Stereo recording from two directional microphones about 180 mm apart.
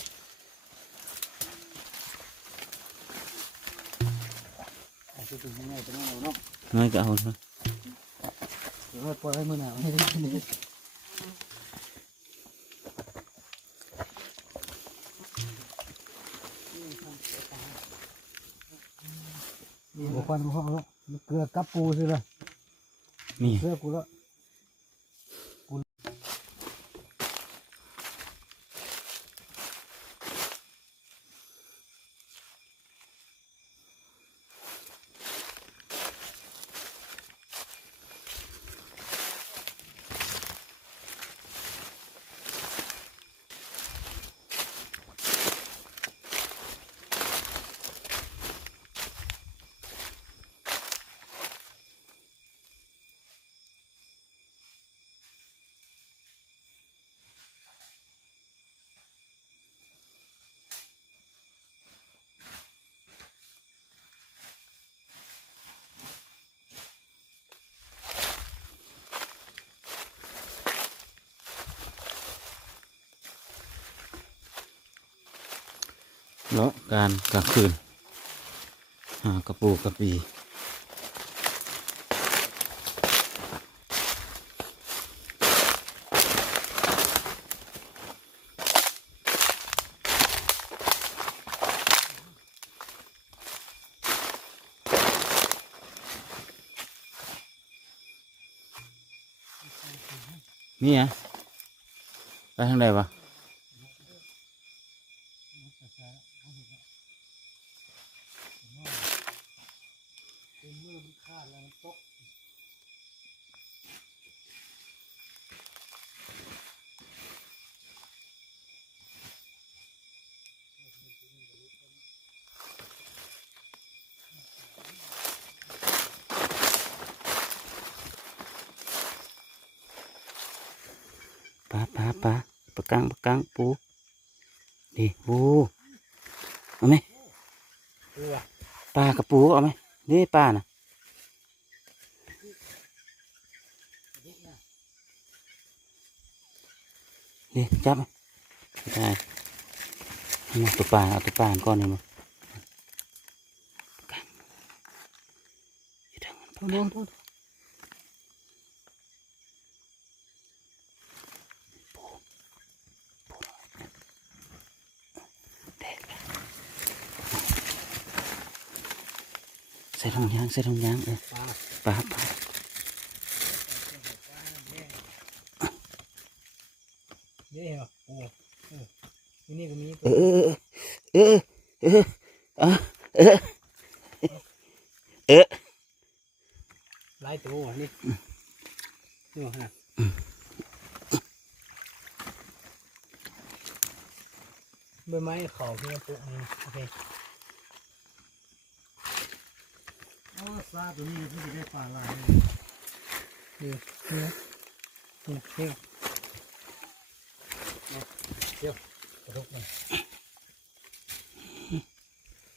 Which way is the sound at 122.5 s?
15° right (ahead or behind).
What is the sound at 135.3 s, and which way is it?
Speech, 5° right (ahead or behind).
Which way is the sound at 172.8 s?
90° right.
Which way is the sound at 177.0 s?
30° right (ahead or behind).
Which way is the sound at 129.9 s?
Centre (ahead or behind).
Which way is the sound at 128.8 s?
10° right (ahead or behind).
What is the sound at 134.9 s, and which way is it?
Livestock, 10° right (ahead or behind).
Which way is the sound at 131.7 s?
10° right (ahead or behind).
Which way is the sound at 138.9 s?
10° right (ahead or behind).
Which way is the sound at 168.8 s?
30° right (ahead or behind).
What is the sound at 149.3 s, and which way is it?
Crumpling, 40° right (ahead or behind).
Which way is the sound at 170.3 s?
25° right (ahead or behind).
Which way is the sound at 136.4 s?
5° left (ahead or behind).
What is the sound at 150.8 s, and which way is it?
Speech, 15° right (ahead or behind).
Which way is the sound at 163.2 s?
15° right (ahead or behind).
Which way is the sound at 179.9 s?
10° right (ahead or behind).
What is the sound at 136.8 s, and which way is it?
Speech, 10° right (ahead or behind).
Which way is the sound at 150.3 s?
40° right (ahead or behind).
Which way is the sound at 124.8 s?
Centre (ahead or behind).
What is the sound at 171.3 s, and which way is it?
Speech, 75° right (ahead or behind).